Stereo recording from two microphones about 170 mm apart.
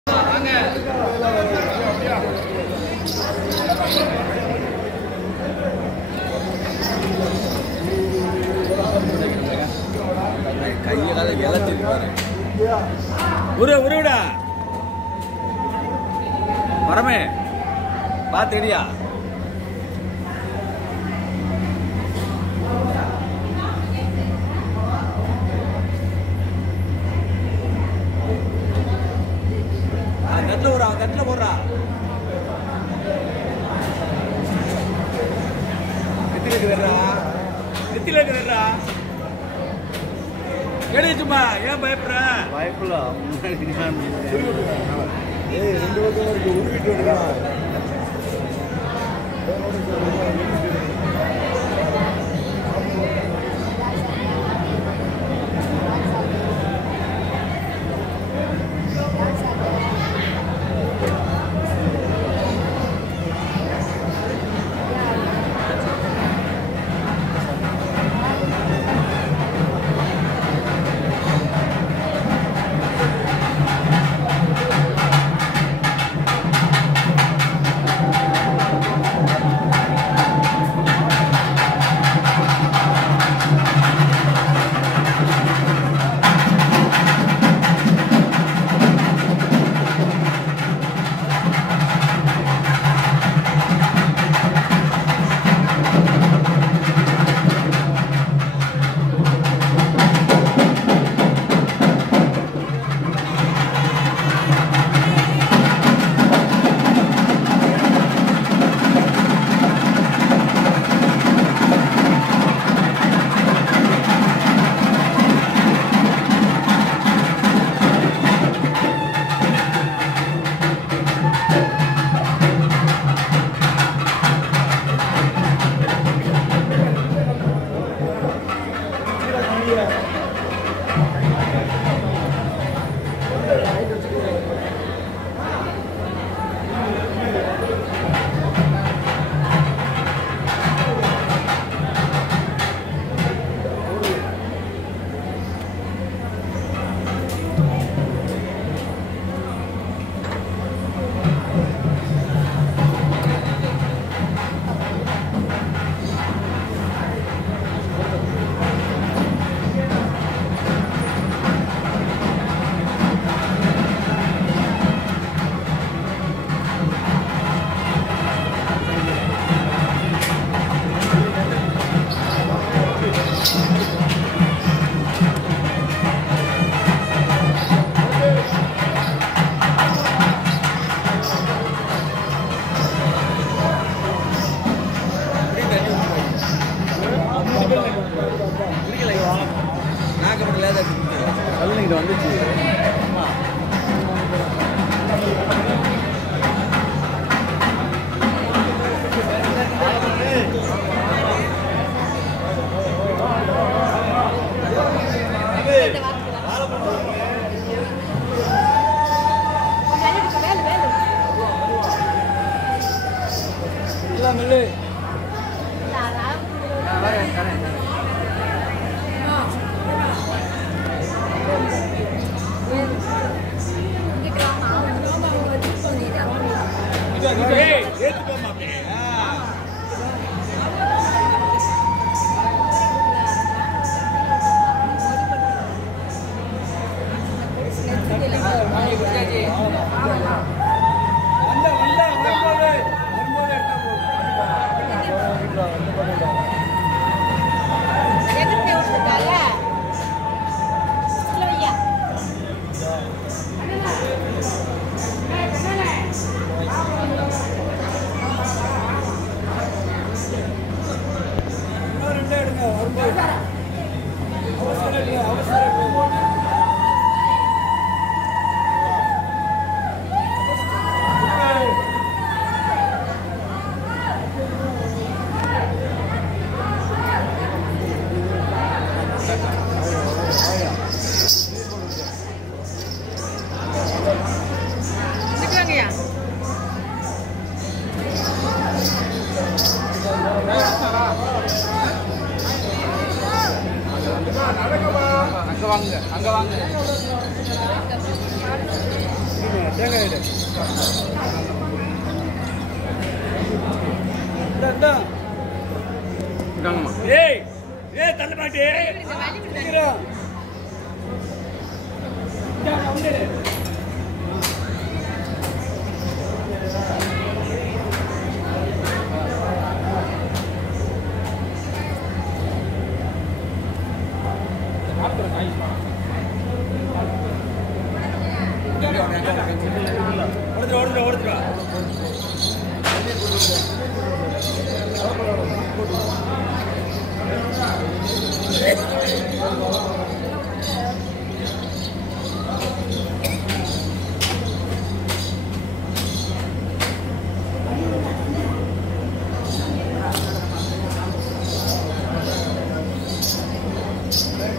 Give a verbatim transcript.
கையை காலை விளைச்சிருப்பாரு உரு உருவிடா வரமே பாத்துடியா கட்டில போறா கட்டில போடுறா நெத்தில வர்றா நெத்தில வர்றா கேளு சும்மா ஏன் பயப்படுற பயப்படல ஏய் ரெண்டு பக்கம் இருக்கு உருவிட்டு வரடா நாகப்பட்டினம் வந்துச்சு மில்லு வரேன் வரேன் ஏய் ஏத்துக்கோ மாமே மாமி குட்டாஜி வந்த வந்த வரும்போது வரும்போது எட்ட போ எதுக்கு ஓடுறதால இல்லையா ரெண்டே எடுங்க வரும்போது அவசரம் இல்லை அவசரம் இல்லை அங்க வாங்க அங்க வாங்க தேங்காய் எடு டடா டங்கமா ஏய் ஏய் தள்ள பாட்டி இங்கடா டா வந்து ஓடுறா ஓடுறா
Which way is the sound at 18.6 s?
25° left (ahead or behind).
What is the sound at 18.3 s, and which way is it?
A man's voice, 10° left (ahead or behind).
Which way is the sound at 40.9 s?
20° left (ahead or behind).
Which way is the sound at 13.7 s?
20° left (ahead or behind).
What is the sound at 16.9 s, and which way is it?
Speech, 10° left (ahead or behind).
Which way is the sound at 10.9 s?
25° left (ahead or behind).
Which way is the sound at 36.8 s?
55° left (ahead or behind).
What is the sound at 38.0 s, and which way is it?
Music, 55° left (ahead or behind).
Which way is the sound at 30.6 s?
70° left (ahead or behind).